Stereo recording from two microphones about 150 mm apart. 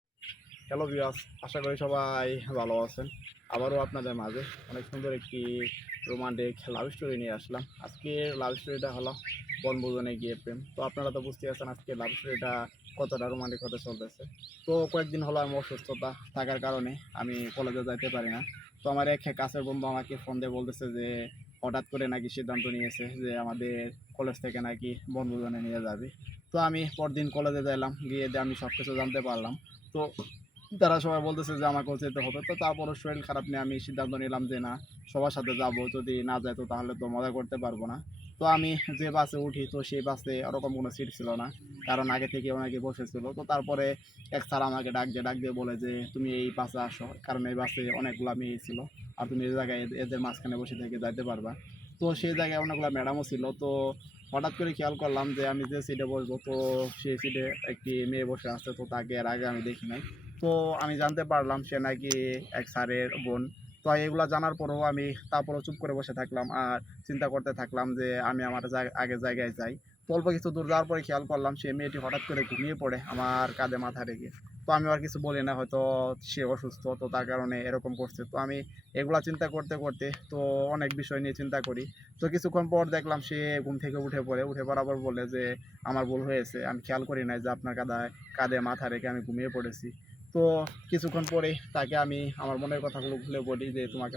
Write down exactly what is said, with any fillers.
Hello viewers, আশা করি সবাই ভালো আছেন। আবারও আপনাদের মাঝে অনেক সুন্দর একটি রোমান্টিক লাভ স্টোরি নিয়ে আসলাম। আজকের লাভ স্টোরিটা হলো বনভোজনে গিয়ে প্রেম। তো আপনারা তো বুঝতে পারছেন আজকে লাভ স্টোরিটা কতটা রোমান্টিক হতে চলতেছে। তো কয়েকদিন হলো আমি অসুস্থতা থাকার কারণে আমি কলেজে যাইতে পারি না। তো আমার এক কাছের বন্ধু আমাকে ফোন দিয়ে বলতেছে যে হঠাৎ করে নাকি সিদ্ধান্ত নিয়েছে যে আমাদের কলেজ থেকে নাকি বনভোজনে নিয়ে যাবে। তো আমি পরদিন কলেজে যাইলাম, গিয়ে আমি সব কিছু জানতে পারলাম। তো তারা সবাই বলতেছে যে আমাকেও যেতে হবে। তো তারপরও শরীর খারাপ নিয়ে আমি সিদ্ধান্ত নিলাম যে না, সবার সাথে যাব, যদি না যায় তো তাহলে তো মজা করতে পারবো না। তো আমি যে বাসে উঠি, তো সেই বাসে ওরকম কোনো সিট ছিল না, কারণ আগে থেকে অনেকে বসেছিল। তো তারপরে এক স্যার আমাকে ডাক দিয়ে ডাক দিয়ে বলে যে তুমি এই বাসে আসো, কারণ এই বাসে অনেকগুলো মেয়ে ছিল আর তুমি এই জায়গায় এদের মাঝখানে বসে থেকে যাইতে পারবা। তো সেই জায়গায় অনেকগুলো ম্যাডামও ছিল। তো হঠাৎ করে খেয়াল করলাম যে আমি যে সিটে বসবো, তো সেই সিটে একটি মেয়ে বসে আছে। তো তাকে এর আগে আমি দেখি নাই। তো আমি জানতে পারলাম সে নাকি এক স্যারের বোন। তো এগুলো জানার পরেও আমি তারপরেও চুপ করে বসে থাকলাম আর চিন্তা করতে থাকলাম যে আমি আমার আগে জায়গায় যাই। তো অল্প কিছু দূর যাওয়ার পরে খেয়াল করলাম সে মেয়েটি হঠাৎ করে ঘুমিয়ে পড়ে আমার কাঁধে মাথা রেখে। তো আমি আর কিছু বলি না, হয়তো সে অসুস্থ, তো তার কারণে এরকম করছে। তো আমি এগুলা চিন্তা করতে করতে তো অনেক বিষয় নিয়ে চিন্তা করি। তো কিছুক্ষণ পর দেখলাম সে ঘুম থেকে উঠে পড়ে উঠে পড়াবার বলে যে আমার ভুল হয়েছে, আমি খেয়াল করি নাই যে আপনার কাঁধে কাঁধে মাথা রেখে আমি ঘুমিয়ে পড়েছি। তো কিছুক্ষণ পরে তাকে আমি আমার মনের কথাগুলো খুলে বলি যে তোমাকে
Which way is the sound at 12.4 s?
20° left (ahead or behind).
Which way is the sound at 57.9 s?
30° left (ahead or behind).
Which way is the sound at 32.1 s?
25° left (ahead or behind).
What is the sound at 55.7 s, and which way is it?
Speech, 25° left (ahead or behind).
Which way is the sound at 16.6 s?
15° left (ahead or behind).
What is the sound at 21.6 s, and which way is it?
Speech, centre (ahead or behind).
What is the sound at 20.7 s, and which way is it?
Speech, 30° left (ahead or behind).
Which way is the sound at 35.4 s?
25° left (ahead or behind).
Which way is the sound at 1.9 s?
5° left (ahead or behind).